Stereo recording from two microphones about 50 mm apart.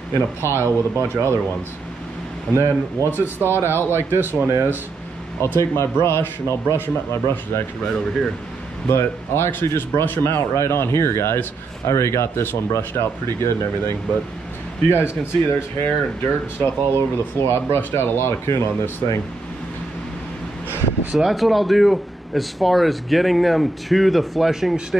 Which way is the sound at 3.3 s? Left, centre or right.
Right.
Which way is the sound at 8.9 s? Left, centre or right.
Left.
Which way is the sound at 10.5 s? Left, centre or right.
Left.